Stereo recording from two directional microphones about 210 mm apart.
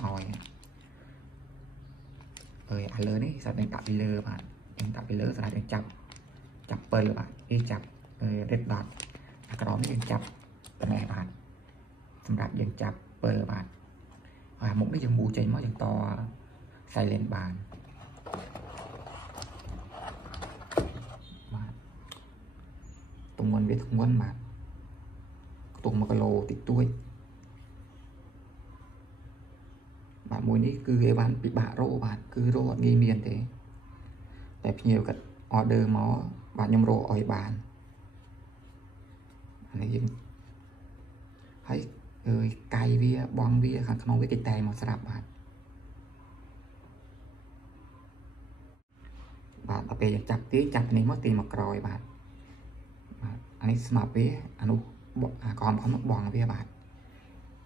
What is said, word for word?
เอาอย่างเงี้ยเอออันเลยนี่สัตว์เป็นตับไปเลยป่ะเป็นตับไปเลยสัตว์เป็นจับจับเปิดเลยป่ะอีจับเออเด็ดบาดกระดองนี่ยังจับตัวไหนป่ะสำหรับยังจับเปิดเลยป่ะมุกนี่ยังบูใจมากยังต่อใส่เลนบานตรงวันเวทงวนมาตรงมากะโลติดด้วยบาดมวยนี้คือไอ้บานปิดบาโรบาดคือโรดงีเมียนเต้แต่เพียงกับออเดอร์หมอบาดยมโรออยบานอันนี้ยังให้เอ้ยไก่เวียบองเวียขันขนมเวียติดแต่หมดสลับบาดบาดเอาไปจับตีจับนี้มัดตีมากรอยบาดอันนี้สมาร์ทเวียอนุบอกกอมเขาบองเวียบาด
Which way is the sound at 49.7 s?
10° left (ahead or behind).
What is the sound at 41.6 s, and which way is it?
Speech, 15° left (ahead or behind).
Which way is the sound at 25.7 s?
10° left (ahead or behind).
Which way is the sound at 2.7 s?
10° left (ahead or behind).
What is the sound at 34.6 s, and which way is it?
Speech, 15° left (ahead or behind).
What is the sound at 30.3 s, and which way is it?
Speech, 10° left (ahead or behind).